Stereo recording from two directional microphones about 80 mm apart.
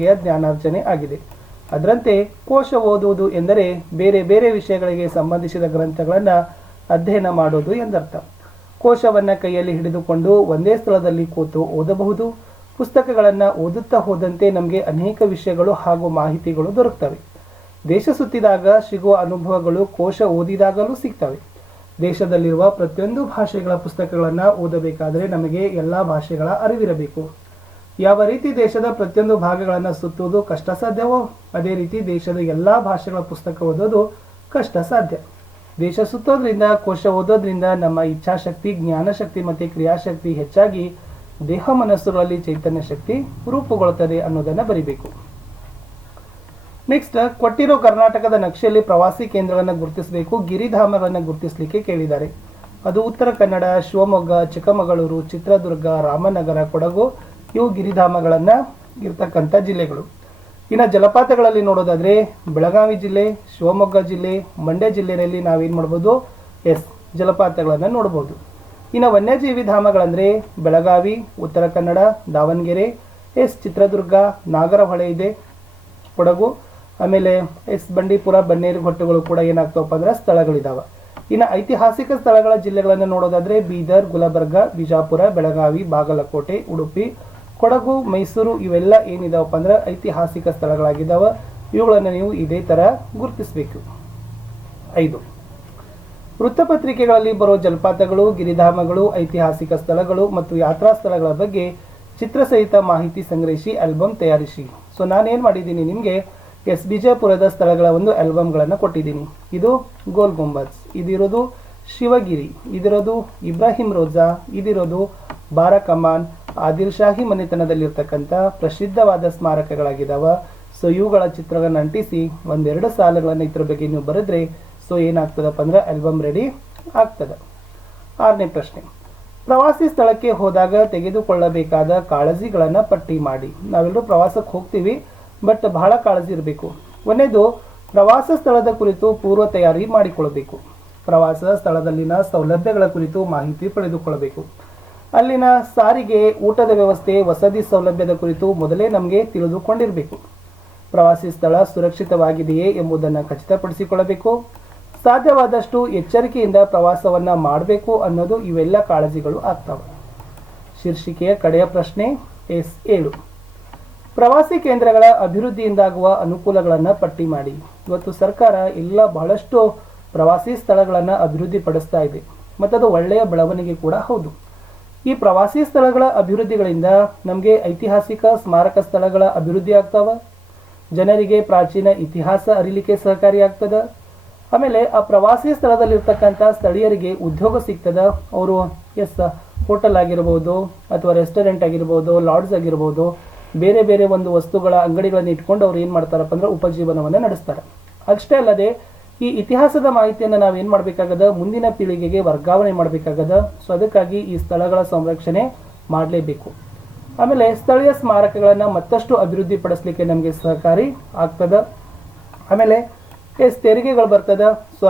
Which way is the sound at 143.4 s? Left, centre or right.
Centre.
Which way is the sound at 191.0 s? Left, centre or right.
Centre.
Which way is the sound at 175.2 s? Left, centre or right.
Centre.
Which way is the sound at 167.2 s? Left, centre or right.
Centre.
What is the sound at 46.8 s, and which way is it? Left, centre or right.
Speech, centre.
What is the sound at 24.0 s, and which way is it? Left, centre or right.
Speech, centre.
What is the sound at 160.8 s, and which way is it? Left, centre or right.
Speech, centre.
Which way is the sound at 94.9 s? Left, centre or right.
Centre.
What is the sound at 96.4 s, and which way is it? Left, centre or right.
Speech, centre.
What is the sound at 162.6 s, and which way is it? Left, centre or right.
Speech, centre.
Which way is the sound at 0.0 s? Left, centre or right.
Centre.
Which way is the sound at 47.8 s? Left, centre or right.
Centre.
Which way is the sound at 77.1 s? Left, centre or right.
Centre.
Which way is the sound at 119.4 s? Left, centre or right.
Centre.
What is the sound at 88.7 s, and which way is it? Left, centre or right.
Speech, centre.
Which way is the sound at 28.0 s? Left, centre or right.
Centre.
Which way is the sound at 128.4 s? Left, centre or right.
Centre.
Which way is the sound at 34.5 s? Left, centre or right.
Centre.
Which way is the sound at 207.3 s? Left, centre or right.
Centre.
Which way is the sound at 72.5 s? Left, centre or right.
Centre.